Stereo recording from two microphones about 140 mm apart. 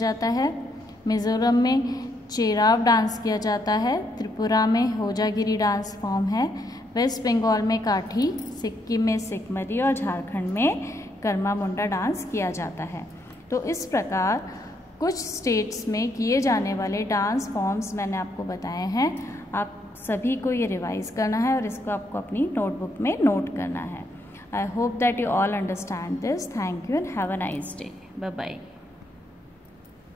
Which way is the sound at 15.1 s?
20° left (ahead or behind).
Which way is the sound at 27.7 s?
Centre (ahead or behind).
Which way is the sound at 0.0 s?
25° left (ahead or behind).